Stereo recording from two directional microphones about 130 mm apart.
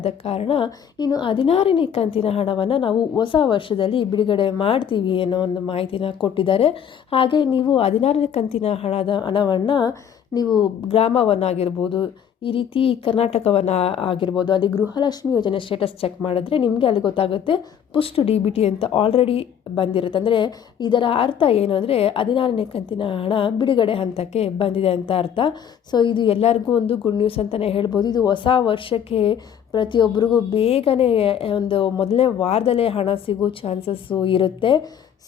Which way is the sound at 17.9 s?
45° left (ahead or behind).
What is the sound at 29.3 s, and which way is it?
A woman's voice, 35° left (ahead or behind).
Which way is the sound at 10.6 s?
50° left (ahead or behind).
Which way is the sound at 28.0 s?
30° left (ahead or behind).